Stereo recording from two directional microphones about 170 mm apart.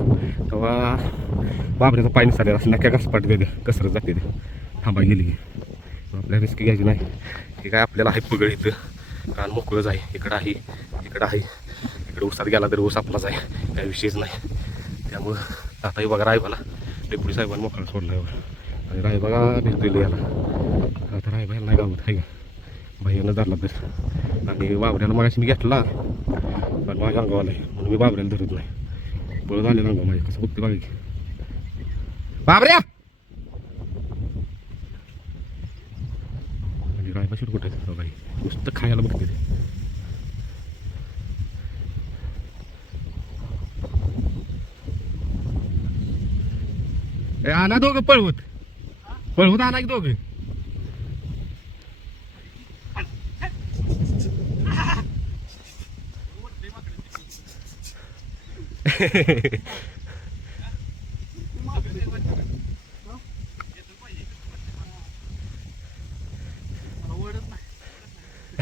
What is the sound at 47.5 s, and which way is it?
Speech, 15° right (ahead or behind).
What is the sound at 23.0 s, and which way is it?
Speech, 15° right (ahead or behind).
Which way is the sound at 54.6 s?
10° right (ahead or behind).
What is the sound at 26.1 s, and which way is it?
Boat, centre (ahead or behind).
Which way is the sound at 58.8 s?
10° right (ahead or behind).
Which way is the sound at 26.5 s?
15° right (ahead or behind).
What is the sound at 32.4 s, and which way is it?
Speech, 15° right (ahead or behind).